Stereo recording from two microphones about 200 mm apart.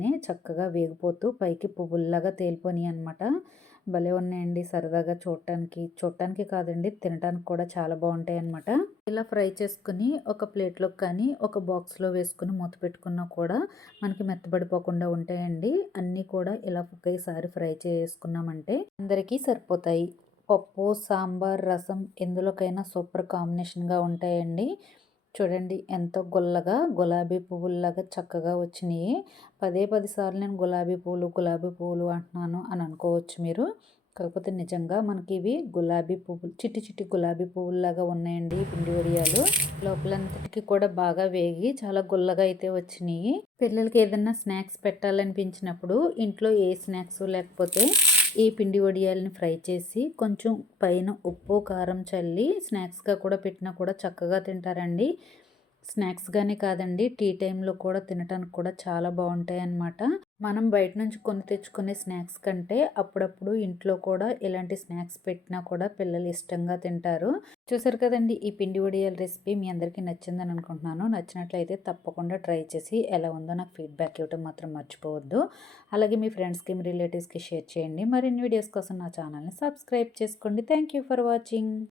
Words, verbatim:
చక్కగా వేగిపోతూ పైకి పువ్వుల్లాగా తేలిపోయి అనమాట. భలే ఉన్నాయండి, సరదాగా చూడటానికి చూడటానికి కాదండి తినడానికి కూడా చాలా బాగుంటాయి అనమాట. ఇలా ఫ్రై చేసుకుని ఒక ప్లేట్లోకి కానీ ఒక బాక్స్లో వేసుకుని మూత పెట్టుకున్నా కూడా మనకి మెత్తబడిపోకుండా ఉంటాయండి. అన్నీ కూడా ఇలా ఒకేసారి ఫ్రై చేసుకున్నామంటే అందరికీ సరిపోతాయి. పప్పు, సాంబార్, రసం ఎందులోకైనా సూపర్ కాంబినేషన్గా ఉంటాయండి. చూడండి ఎంతో గుల్లగా గులాబీ పువ్వుల్లాగా చక్కగా వచ్చినాయి. పదే పది సార్లు నేను గులాబీ పువ్వులు గులాబీ పువ్వులు అంటున్నాను అని అనుకోవచ్చు మీరు. కాకపోతే నిజంగా మనకి ఇవి గులాబీ పువ్వులు, చిట్టి చిట్టి గులాబీ పువ్వుల్లాగా ఉన్నాయండి పిండి వడియాలు. లోపలంతటికి కూడా బాగా వేగి చాలా గుల్లగా అయితే వచ్చినాయి. పిల్లలకి ఏదైనా స్నాక్స్ పెట్టాలనిపించినప్పుడు ఇంట్లో ఏ స్నాక్స్ లేకపోతే ఈ పిండి వడియాలని ఫ్రై చేసి కొంచెం పైన ఉప్పు కారం చల్లి స్నాక్స్గా కూడా పెట్టినా కూడా చక్కగా తింటారండి. స్నాక్స్గానే కాదండి టీ టైంలో కూడా తినడానికి కూడా చాలా బాగుంటాయి అన్నమాట. మనం బయట నుంచి కొని తెచ్చుకునే స్నాక్స్ కంటే అప్పుడప్పుడు ఇంట్లో కూడా ఇలాంటి స్నాక్స్ పెట్టినా కూడా పిల్లలు ఇష్టంగా తింటారు. చూసారు కదండి, ఈ పిండి వడియాల రెసిపీ మీ అందరికీ నచ్చిందని అనుకుంటున్నాను. నచ్చినట్లయితే తప్పకుండా ట్రై చేసి ఎలా ఉందో నాకు ఫీడ్బ్యాక్ ఇవ్వడం మాత్రం మర్చిపోవద్దు. అలాగే మీ ఫ్రెండ్స్కి మీ రిలేటివ్స్కి షేర్ చేయండి. మరిన్ని వీడియోస్ కోసం నా ఛానల్ని సబ్స్క్రైబ్ చేసుకోండి. Thank you for watching.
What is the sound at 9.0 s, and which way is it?
Speech, 20° left (ahead or behind).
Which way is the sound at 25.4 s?
45° left (ahead or behind).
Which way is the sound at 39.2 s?
5° right (ahead or behind).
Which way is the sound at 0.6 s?
10° left (ahead or behind).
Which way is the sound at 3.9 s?
5° left (ahead or behind).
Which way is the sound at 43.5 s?
10° left (ahead or behind).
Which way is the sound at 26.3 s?
Centre (ahead or behind).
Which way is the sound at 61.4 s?
5° left (ahead or behind).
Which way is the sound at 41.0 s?
Centre (ahead or behind).